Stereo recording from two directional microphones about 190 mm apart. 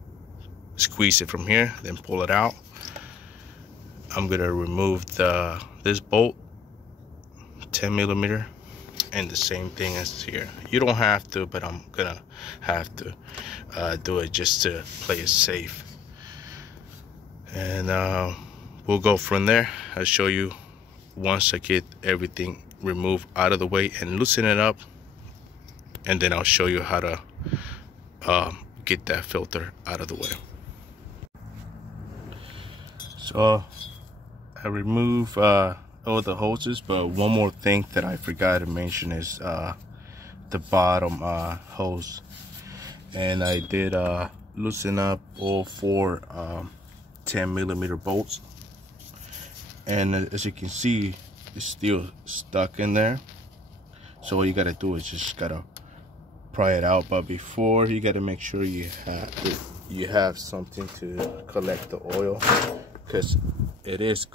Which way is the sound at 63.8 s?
30° right (ahead or behind).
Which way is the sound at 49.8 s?
35° right (ahead or behind).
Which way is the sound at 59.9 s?
25° right (ahead or behind).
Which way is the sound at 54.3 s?
35° right (ahead or behind).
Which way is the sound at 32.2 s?
30° right (ahead or behind).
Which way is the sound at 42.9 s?
25° right (ahead or behind).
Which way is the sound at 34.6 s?
10° right (ahead or behind).